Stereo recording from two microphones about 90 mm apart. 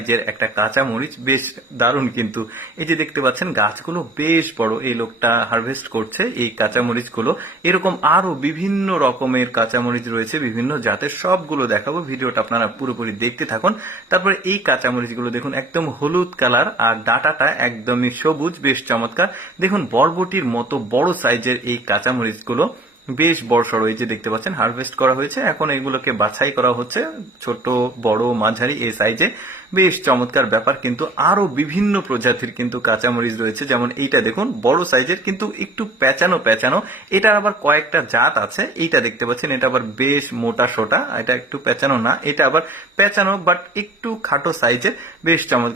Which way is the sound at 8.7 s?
Centre (ahead or behind).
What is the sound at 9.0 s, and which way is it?
A man's voice, 20° right (ahead or behind).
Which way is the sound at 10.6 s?
20° right (ahead or behind).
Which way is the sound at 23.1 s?
20° right (ahead or behind).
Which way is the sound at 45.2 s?
20° right (ahead or behind).